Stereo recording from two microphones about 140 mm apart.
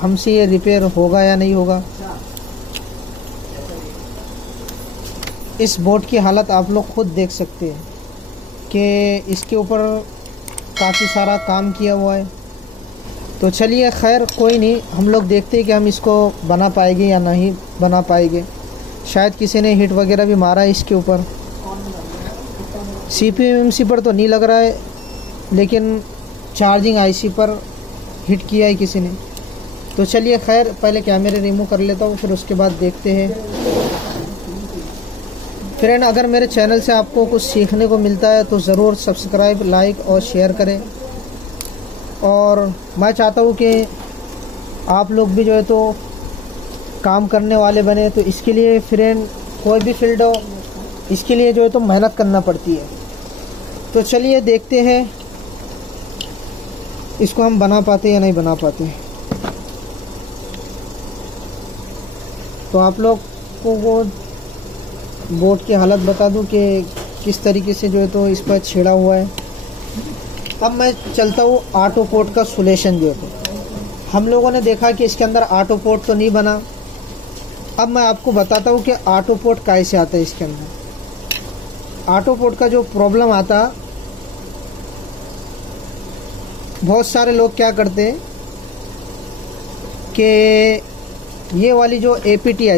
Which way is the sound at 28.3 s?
65° left (ahead or behind).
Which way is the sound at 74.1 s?
55° left (ahead or behind).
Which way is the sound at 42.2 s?
75° left (ahead or behind).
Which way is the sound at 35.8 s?
90° left.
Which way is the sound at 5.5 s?
60° left (ahead or behind).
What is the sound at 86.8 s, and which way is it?
Speech, 70° left (ahead or behind).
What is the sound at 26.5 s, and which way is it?
A woman's voice, 55° left (ahead or behind).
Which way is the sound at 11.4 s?
65° left (ahead or behind).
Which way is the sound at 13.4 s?
75° left (ahead or behind).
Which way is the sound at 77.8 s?
65° left (ahead or behind).